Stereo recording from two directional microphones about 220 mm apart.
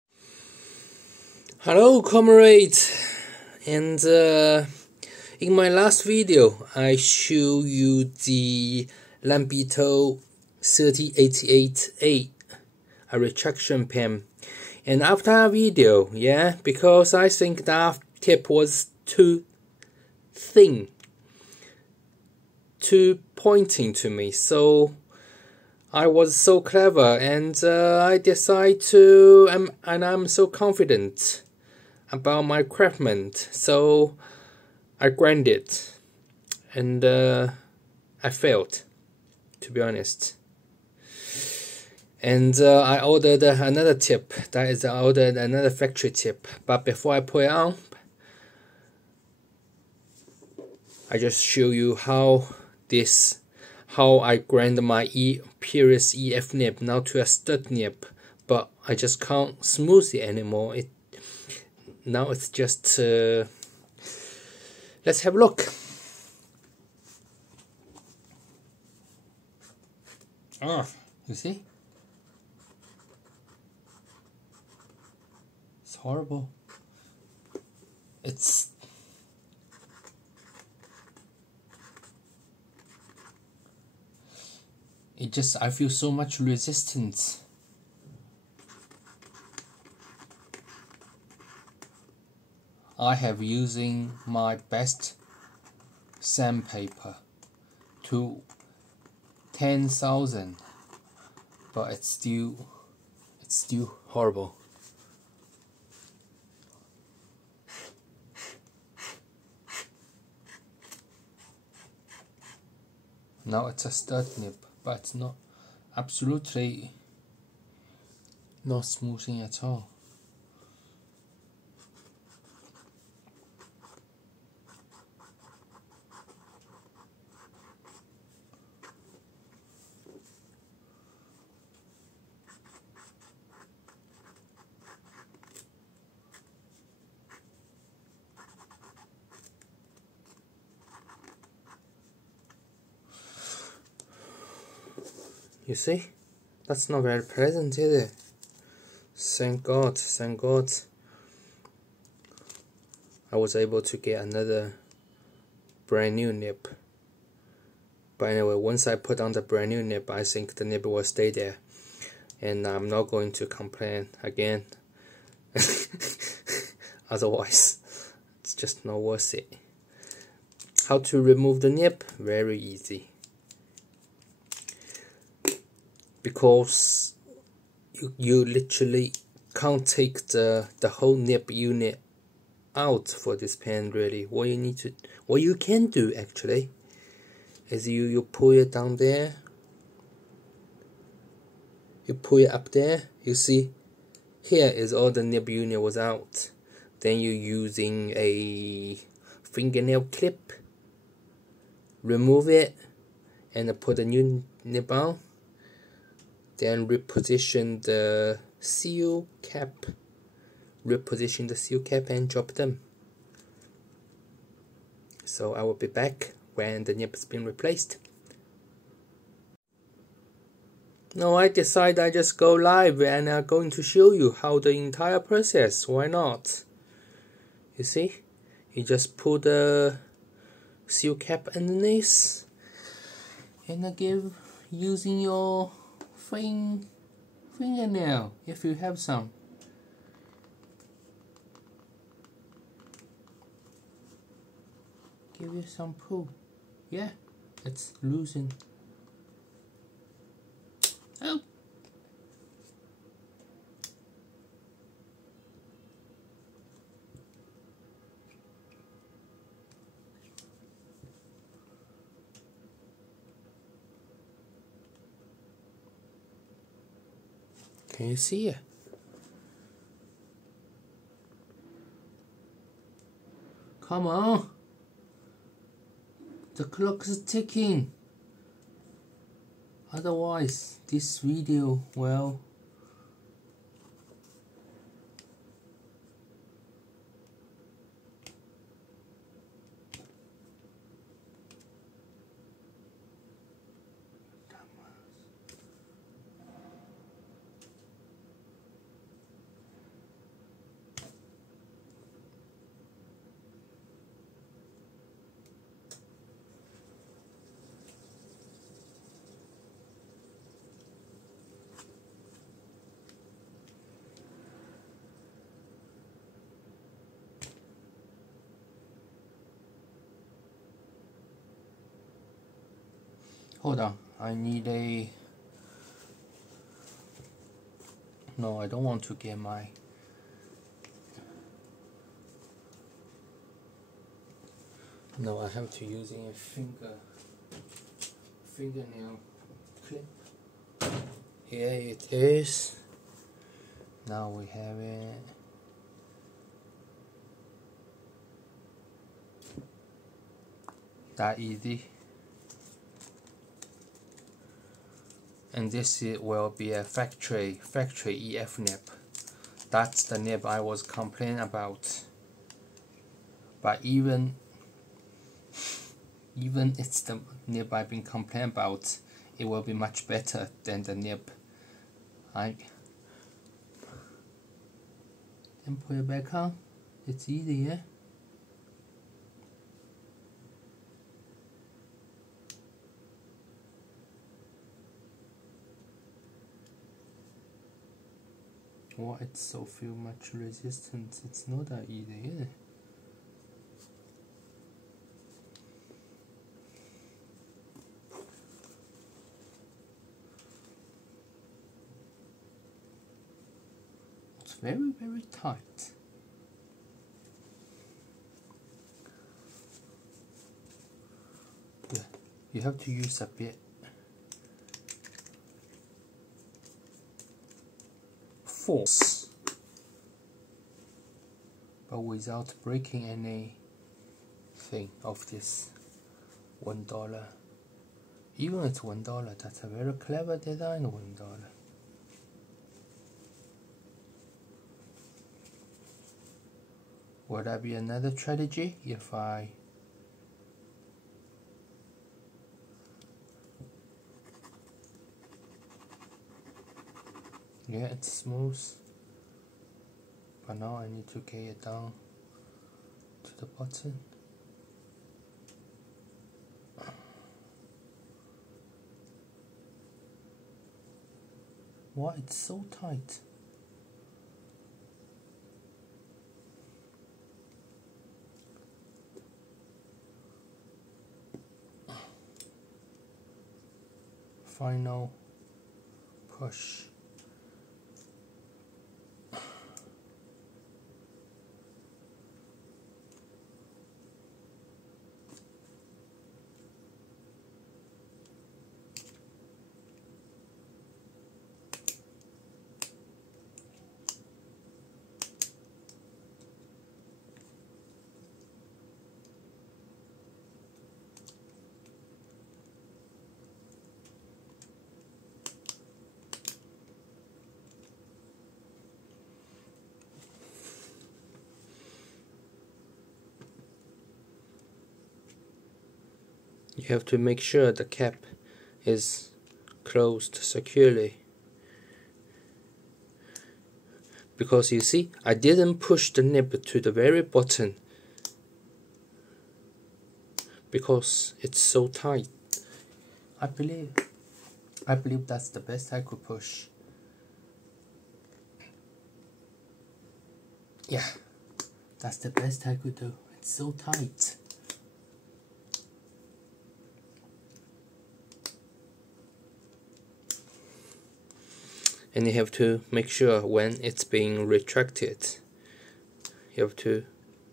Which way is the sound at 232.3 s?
15° left (ahead or behind).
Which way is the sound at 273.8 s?
15° left (ahead or behind).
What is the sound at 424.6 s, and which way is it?
Speech, 15° left (ahead or behind).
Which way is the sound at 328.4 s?
10° left (ahead or behind).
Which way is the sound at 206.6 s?
15° left (ahead or behind).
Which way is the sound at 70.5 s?
30° left (ahead or behind).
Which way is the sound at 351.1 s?
10° left (ahead or behind).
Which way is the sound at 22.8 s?
5° left (ahead or behind).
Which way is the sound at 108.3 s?
Centre (ahead or behind).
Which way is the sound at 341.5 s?
30° right (ahead or behind).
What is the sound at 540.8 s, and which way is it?
Speech, 15° left (ahead or behind).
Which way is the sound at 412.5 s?
15° left (ahead or behind).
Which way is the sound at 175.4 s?
10° right (ahead or behind).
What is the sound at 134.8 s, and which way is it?
Writing, 5° left (ahead or behind).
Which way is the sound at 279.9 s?
15° left (ahead or behind).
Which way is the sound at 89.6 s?
5° left (ahead or behind).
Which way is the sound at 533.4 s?
5° left (ahead or behind).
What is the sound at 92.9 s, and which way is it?
Speech, 20° left (ahead or behind).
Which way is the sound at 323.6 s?
15° left (ahead or behind).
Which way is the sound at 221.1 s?
10° left (ahead or behind).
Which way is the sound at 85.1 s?
25° left (ahead or behind).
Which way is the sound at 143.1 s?
20° left (ahead or behind).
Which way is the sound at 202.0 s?
15° left (ahead or behind).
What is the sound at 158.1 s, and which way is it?
Speech, 10° left (ahead or behind).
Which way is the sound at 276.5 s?
15° left (ahead or behind).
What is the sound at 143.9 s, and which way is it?
Snort, 5° right (ahead or behind).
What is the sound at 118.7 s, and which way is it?
Speech, 20° left (ahead or behind).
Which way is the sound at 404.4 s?
15° left (ahead or behind).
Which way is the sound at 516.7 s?
5° left (ahead or behind).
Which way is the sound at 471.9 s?
20° left (ahead or behind).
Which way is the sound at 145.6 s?
10° left (ahead or behind).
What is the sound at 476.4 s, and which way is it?
Speech, 15° left (ahead or behind).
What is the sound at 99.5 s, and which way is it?
Speech, 20° left (ahead or behind).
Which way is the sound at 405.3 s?
15° left (ahead or behind).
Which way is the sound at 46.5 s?
5° left (ahead or behind).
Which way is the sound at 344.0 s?
15° left (ahead or behind).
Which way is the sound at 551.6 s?
Centre (ahead or behind).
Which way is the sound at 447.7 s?
15° left (ahead or behind).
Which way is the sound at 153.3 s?
15° left (ahead or behind).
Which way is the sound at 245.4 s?
15° left (ahead or behind).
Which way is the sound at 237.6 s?
15° left (ahead or behind).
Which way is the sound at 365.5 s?
15° left (ahead or behind).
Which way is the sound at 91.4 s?
5° left (ahead or behind).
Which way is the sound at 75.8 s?
30° left (ahead or behind).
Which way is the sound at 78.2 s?
25° left (ahead or behind).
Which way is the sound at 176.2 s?
10° left (ahead or behind).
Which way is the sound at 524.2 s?
5° left (ahead or behind).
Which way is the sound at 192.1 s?
20° left (ahead or behind).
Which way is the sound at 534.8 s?
15° left (ahead or behind).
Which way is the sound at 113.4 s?
20° left (ahead or behind).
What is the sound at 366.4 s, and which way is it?
Speech, 15° left (ahead or behind).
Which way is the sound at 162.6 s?
10° left (ahead or behind).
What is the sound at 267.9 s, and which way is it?
Speech, 10° left (ahead or behind).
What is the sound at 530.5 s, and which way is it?
Speech, 5° left (ahead or behind).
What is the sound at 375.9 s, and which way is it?
Speech, 15° left (ahead or behind).